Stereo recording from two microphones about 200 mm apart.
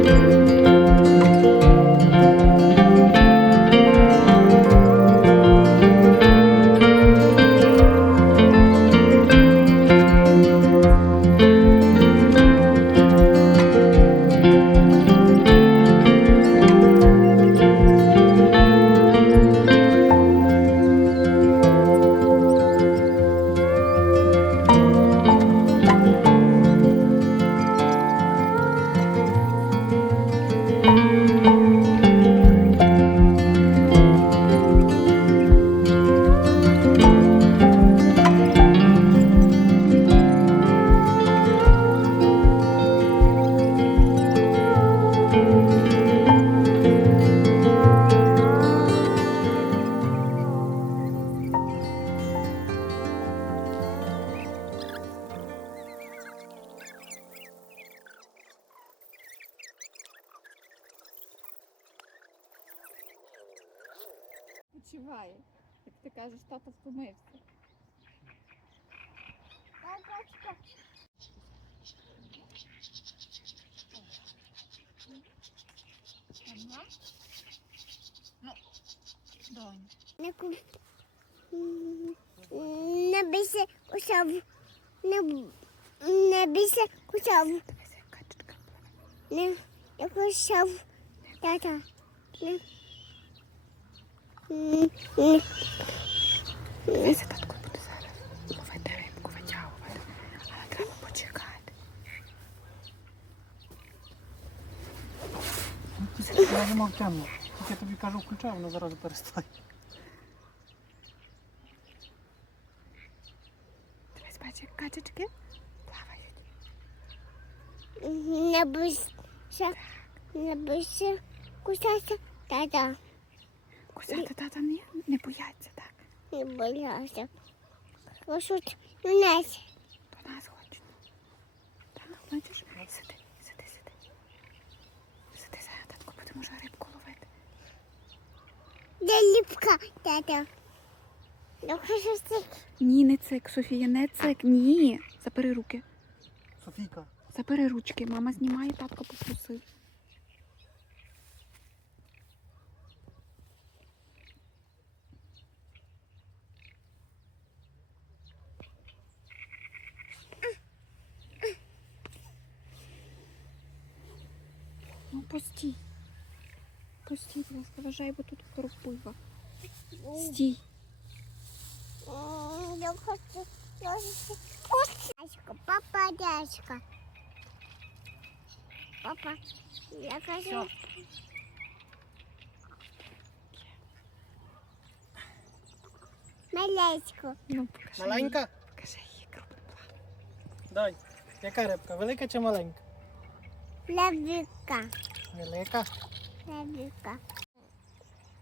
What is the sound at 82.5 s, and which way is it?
Speech, 40° left (ahead or behind).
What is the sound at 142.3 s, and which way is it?
Speech, 10° left (ahead or behind).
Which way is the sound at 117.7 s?
30° left (ahead or behind).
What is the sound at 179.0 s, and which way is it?
Speech, 20° right (ahead or behind).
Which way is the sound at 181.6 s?
50° right (ahead or behind).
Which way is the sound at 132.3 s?
15° left (ahead or behind).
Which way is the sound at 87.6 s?
15° left (ahead or behind).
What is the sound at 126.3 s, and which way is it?
A woman's voice, 30° left (ahead or behind).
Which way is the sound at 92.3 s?
25° left (ahead or behind).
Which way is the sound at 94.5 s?
35° left (ahead or behind).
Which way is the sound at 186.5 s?
20° right (ahead or behind).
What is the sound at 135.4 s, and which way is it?
Whispering, 10° left (ahead or behind).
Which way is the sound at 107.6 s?
10° left (ahead or behind).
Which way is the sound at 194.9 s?
20° left (ahead or behind).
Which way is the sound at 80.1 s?
35° left (ahead or behind).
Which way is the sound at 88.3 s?
15° left (ahead or behind).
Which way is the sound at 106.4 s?
5° left (ahead or behind).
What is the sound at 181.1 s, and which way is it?
Chirp, 55° right (ahead or behind).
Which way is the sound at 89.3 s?
30° left (ahead or behind).